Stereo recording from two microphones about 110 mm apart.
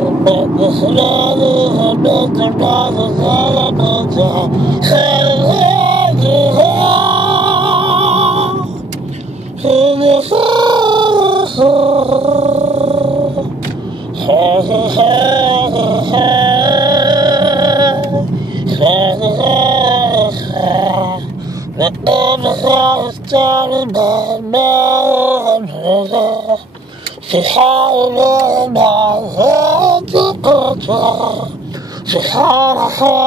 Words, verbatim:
سبحان الله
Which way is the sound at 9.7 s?
75° right (ahead or behind).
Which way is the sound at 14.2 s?
40° right (ahead or behind).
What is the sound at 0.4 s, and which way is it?
Speech, 55° right (ahead or behind).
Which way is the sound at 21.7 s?
45° right (ahead or behind).